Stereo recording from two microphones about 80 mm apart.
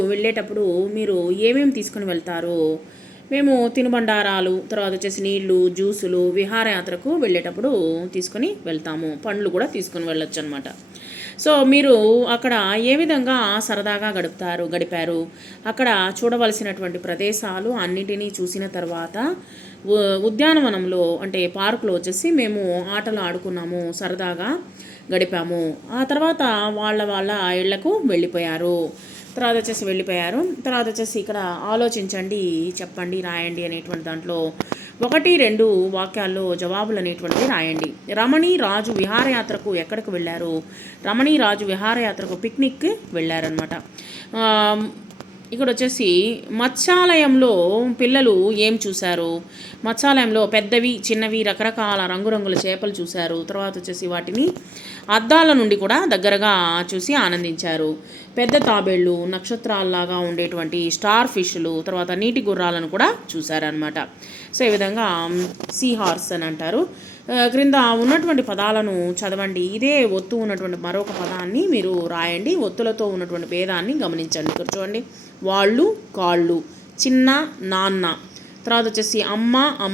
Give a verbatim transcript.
వెళ్ళేటప్పుడు మీరు ఏమేమి తీసుకుని వెళ్తారో, మేము తినుబండారాలు, తర్వాత వచ్చేసి నీళ్లు, జ్యూసులు విహారయాత్రకు వెళ్ళేటప్పుడు తీసుకొని వెళ్తాము. పండ్లు కూడా తీసుకొని వెళ్ళొచ్చు అనమాట. సో మీరు అక్కడ ఏ విధంగా సరదాగా గడుపుతారు గడిపారు అక్కడ చూడవలసినటువంటి ప్రదేశాలు అన్నిటినీ చూసిన తర్వాత ఉద్యానవనంలో అంటే పార్కులో వచ్చేసి మేము ఆటలు ఆడుకున్నాము, సరదాగా గడిపాము. ఆ తర్వాత వాళ్ళ వాళ్ళ ఇళ్లకు వెళ్ళిపోయారు. తర్వాత వచ్చేసి వెళ్ళిపోయారు తర్వాత వచ్చేసి ఇక్కడ ఆలోచించండి, చెప్పండి, రాయండి అనేటువంటి దాంట్లో ఒకటి రెండు వాక్యాల్లో జవాబులు అనేటువంటివి రాయండి. రమణి రాజు విహారయాత్రకు ఎక్కడికి వెళ్ళారు? రమణి రాజు విహారయాత్రకు పిక్నిక్ వెళ్ళారనమాట. ఇక్కడ వచ్చేసి మత్స్యాలయంలో పిల్లలు ఏం చూశారు? మత్స్యాలయంలో పెద్దవి చిన్నవి రకరకాల రంగురంగుల చేపలు చూశారు. తర్వాత వచ్చేసి వాటిని అద్దాల నుండి కూడా దగ్గరగా చూసి ఆనందించారు. పెద్ద తాబేళ్ళు, నక్షత్రాల్లాగా ఉండేటువంటి స్టార్ ఫిష్లు, తర్వాత నీటి గుర్రాలను కూడా చూశారనమాట. సో ఈ విధంగా సీ హార్స్ అని అంటారు. క్రింద ఉన్నటువంటి పదాలను చదవండి. ఇదే ఒత్తు ఉన్నటువంటి మరొక పదాన్ని మీరు రాయండి. ఒత్తులతో ఉన్నటువంటి భేదాన్ని గమనించండి. ఇక్కడ చూడండి, వాళ్ళు, కాళ్ళు, చిన్న, నాన్న, తర్వాత వచ్చేసి అమ్మ, అమ్మ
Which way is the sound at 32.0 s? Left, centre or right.
Left.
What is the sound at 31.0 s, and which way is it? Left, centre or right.
A woman's voice, left.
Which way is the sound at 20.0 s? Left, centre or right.
Centre.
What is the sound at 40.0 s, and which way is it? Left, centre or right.
A woman's voice, left.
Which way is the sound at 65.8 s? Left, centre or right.
Left.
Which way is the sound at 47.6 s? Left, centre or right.
Left.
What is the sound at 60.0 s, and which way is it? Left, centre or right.
A woman's voice, left.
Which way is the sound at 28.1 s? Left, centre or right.
Left.